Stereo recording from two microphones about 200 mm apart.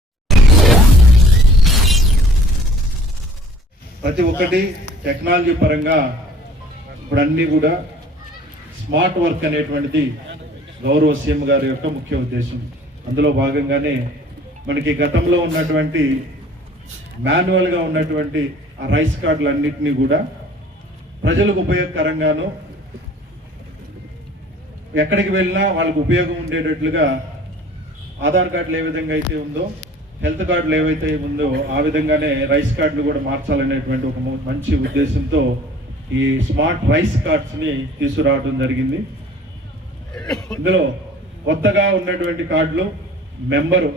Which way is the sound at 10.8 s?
60° right (ahead or behind).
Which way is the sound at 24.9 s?
70° right (ahead or behind).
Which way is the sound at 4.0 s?
55° right (ahead or behind).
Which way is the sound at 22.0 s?
65° right (ahead or behind).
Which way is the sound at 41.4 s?
65° right (ahead or behind).